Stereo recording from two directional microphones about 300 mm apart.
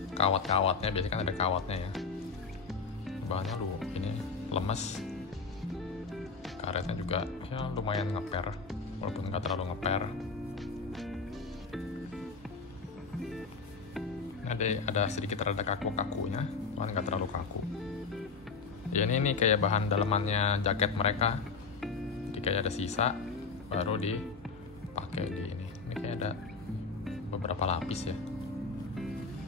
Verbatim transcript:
kawat-kawatnya, biasanya kan ada kawatnya ya. Bahannya lu ini lemes, karetnya juga ya lumayan ngeper walaupun nggak terlalu ngeper. Ada ada sedikit rada kaku-kakunya, cuman nggak terlalu kaku. Ya ini ini kayak bahan dalemannya jaket mereka, jadi kayak ada sisa baru dipakai di ini. Ini kayak ada beberapa lapis ya.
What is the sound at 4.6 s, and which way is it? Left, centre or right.
Speech, left.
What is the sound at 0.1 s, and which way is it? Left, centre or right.
Music, centre.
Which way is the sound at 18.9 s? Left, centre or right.
Left.